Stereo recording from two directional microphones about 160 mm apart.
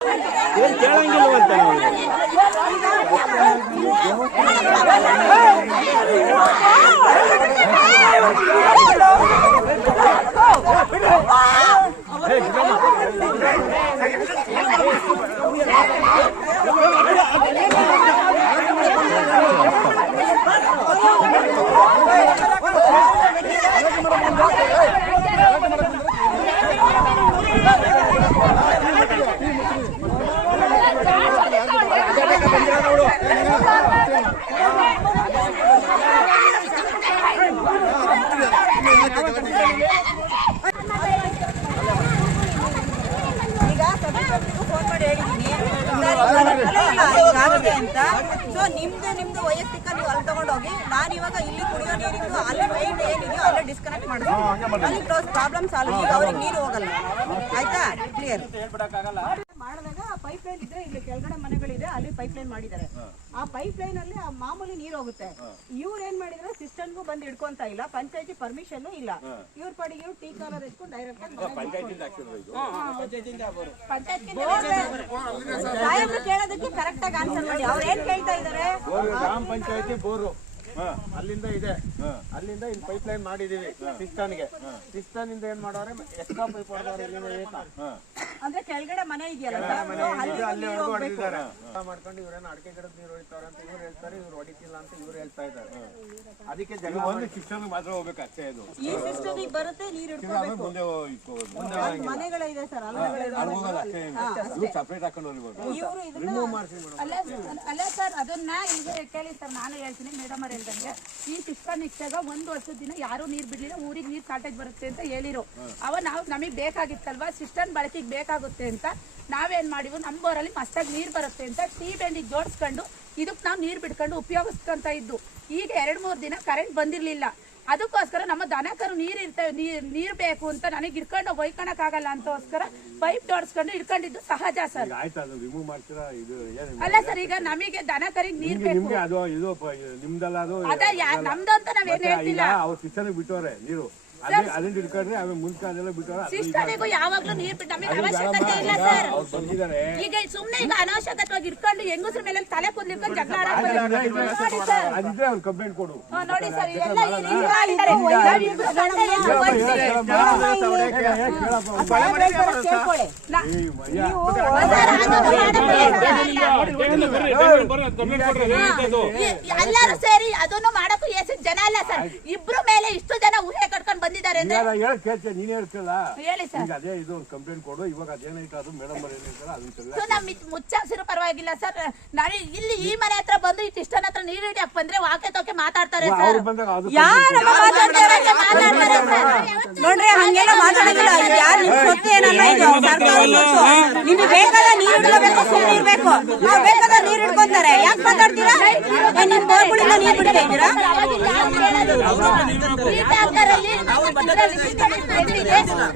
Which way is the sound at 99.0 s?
5° left (ahead or behind).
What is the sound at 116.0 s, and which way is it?
Speech, 5° left (ahead or behind).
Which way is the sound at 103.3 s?
25° left (ahead or behind).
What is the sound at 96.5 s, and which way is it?
Speech, 5° right (ahead or behind).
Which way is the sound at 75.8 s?
10° right (ahead or behind).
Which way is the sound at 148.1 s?
40° left (ahead or behind).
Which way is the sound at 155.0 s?
25° left (ahead or behind).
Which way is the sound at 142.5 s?
25° left (ahead or behind).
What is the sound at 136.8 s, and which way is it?
Speech, 5° left (ahead or behind).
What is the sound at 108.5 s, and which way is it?
Speech, centre (ahead or behind).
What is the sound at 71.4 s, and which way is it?
Speech, 20° left (ahead or behind).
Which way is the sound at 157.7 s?
5° right (ahead or behind).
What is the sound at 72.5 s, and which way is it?
Speech, 5° left (ahead or behind).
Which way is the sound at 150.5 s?
10° left (ahead or behind).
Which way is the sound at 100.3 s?
30° left (ahead or behind).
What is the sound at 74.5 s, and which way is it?
A woman's voice, 5° left (ahead or behind).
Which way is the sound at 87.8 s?
10° left (ahead or behind).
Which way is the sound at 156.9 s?
10° left (ahead or behind).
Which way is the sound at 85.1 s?
Centre (ahead or behind).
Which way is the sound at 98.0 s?
25° left (ahead or behind).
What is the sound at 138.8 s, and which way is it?
Speech, 30° left (ahead or behind).